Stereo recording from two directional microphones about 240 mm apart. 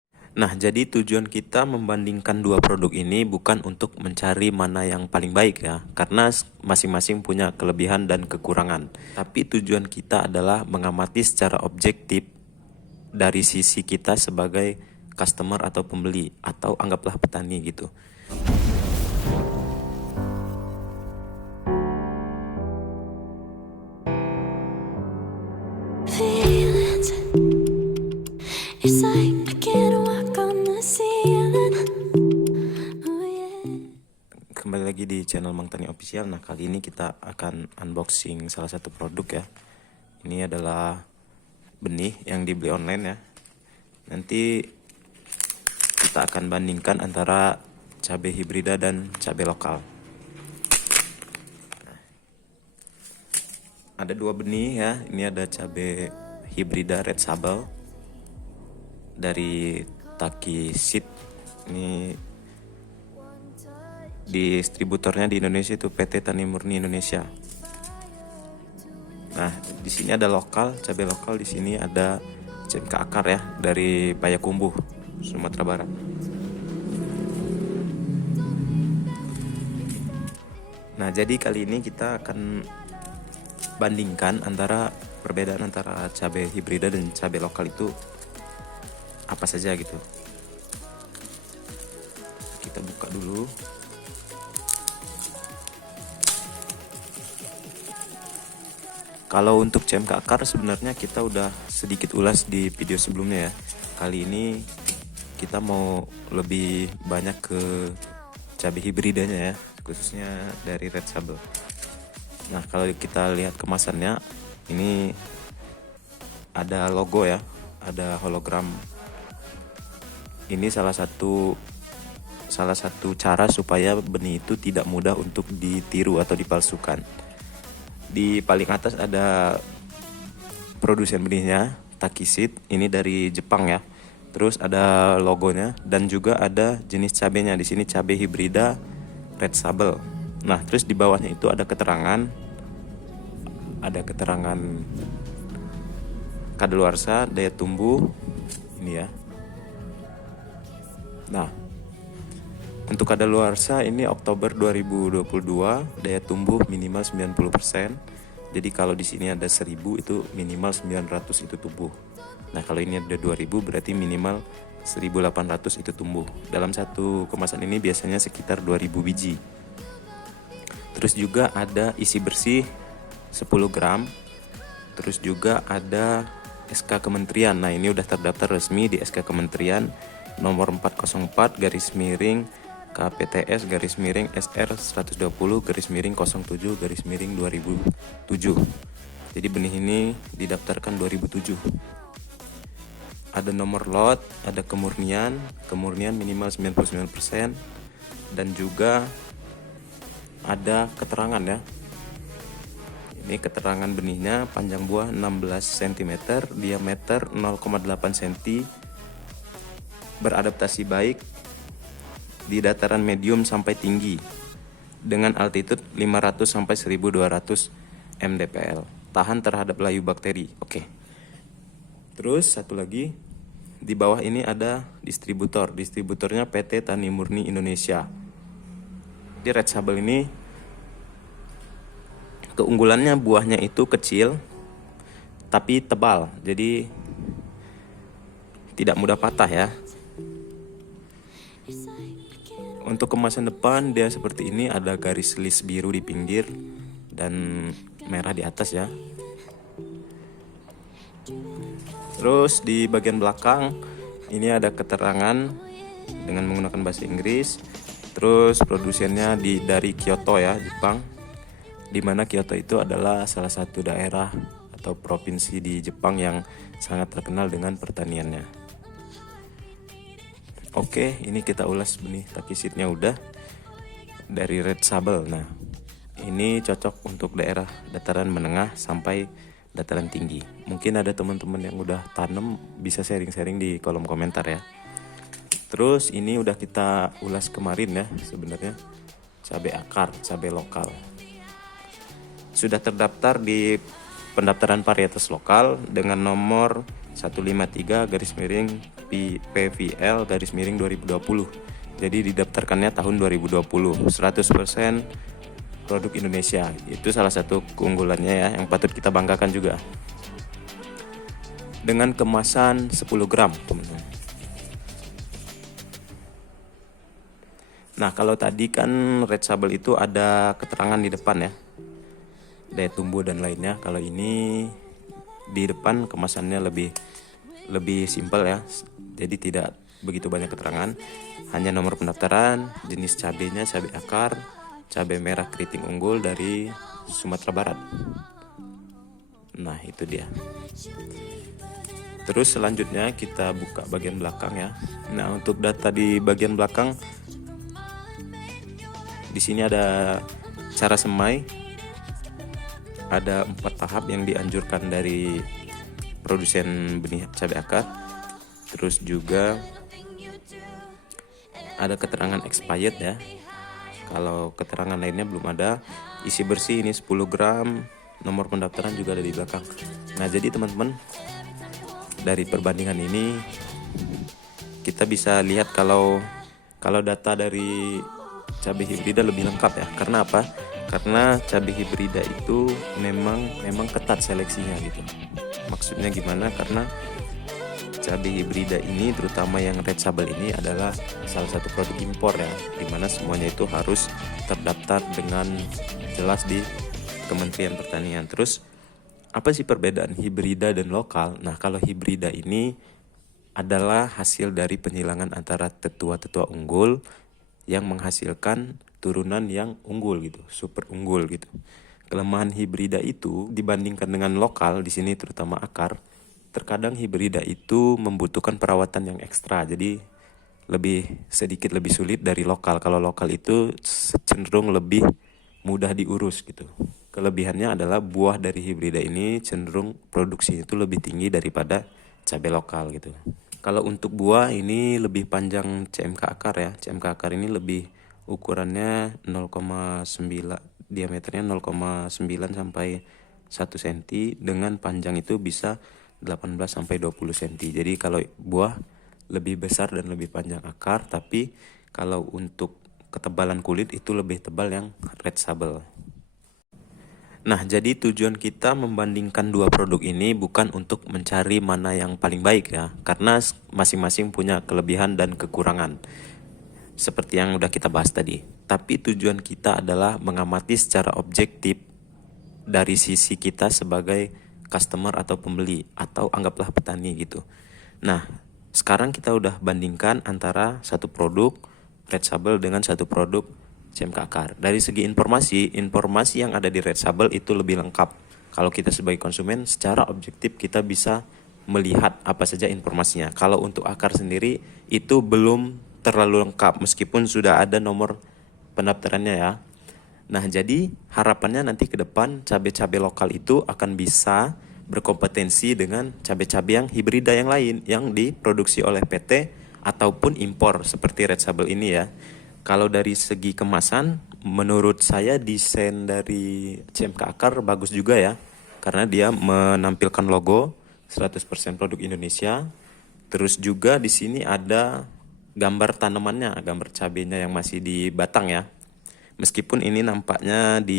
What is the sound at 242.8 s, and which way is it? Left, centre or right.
A man's voice, left.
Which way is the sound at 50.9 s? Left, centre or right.
Centre.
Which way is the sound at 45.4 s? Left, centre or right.
Centre.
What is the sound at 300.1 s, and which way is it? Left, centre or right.
Speech, left.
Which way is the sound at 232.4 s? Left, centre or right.
Left.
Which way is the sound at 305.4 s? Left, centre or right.
Centre.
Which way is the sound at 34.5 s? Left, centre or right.
Left.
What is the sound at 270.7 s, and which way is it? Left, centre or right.
Speech, left.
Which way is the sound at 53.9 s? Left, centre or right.
Left.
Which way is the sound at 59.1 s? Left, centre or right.
Left.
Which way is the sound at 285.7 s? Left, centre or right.
Left.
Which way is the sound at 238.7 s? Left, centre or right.
Left.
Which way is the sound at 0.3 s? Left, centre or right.
Left.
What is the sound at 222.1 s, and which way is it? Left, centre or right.
Speech, left.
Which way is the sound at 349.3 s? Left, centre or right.
Left.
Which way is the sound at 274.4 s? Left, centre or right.
Left.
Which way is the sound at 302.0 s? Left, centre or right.
Left.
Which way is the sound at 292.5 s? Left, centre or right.
Left.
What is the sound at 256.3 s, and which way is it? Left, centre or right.
Speech, left.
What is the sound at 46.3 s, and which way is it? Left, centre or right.
Speech, left.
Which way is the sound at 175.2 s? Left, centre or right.
Left.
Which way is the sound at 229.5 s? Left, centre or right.
Left.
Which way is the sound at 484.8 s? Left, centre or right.
Left.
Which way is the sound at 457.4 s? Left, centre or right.
Left.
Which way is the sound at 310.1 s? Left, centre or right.
Centre.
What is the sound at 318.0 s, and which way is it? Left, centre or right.
Speech, left.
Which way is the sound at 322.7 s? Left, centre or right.
Centre.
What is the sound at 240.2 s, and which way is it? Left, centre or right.
Music, centre.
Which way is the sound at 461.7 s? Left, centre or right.
Left.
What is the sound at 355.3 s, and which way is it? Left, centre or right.
Music, centre.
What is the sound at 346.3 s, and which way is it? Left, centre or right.
Speech, left.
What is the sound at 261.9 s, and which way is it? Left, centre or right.
Speech, left.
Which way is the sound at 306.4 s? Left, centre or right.
Left.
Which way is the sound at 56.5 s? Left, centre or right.
Left.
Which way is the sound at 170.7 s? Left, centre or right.
Left.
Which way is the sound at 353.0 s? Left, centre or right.
Left.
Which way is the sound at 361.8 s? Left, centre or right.
Left.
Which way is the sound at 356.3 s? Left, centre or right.
Left.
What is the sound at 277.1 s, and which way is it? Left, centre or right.
Speech, left.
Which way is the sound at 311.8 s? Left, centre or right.
Left.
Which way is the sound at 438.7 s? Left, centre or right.
Left.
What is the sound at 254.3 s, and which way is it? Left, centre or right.
Speech, left.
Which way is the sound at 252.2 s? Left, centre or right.
Left.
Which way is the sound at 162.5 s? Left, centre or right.
Left.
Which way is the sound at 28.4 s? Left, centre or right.
Centre.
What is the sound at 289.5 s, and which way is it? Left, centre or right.
Speech, left.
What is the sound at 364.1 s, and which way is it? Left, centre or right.
Speech, left.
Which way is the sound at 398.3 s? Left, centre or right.
Left.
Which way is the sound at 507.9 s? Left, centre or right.
Left.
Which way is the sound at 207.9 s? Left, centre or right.
Left.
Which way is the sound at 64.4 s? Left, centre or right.
Left.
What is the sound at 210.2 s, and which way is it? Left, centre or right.
Speech, left.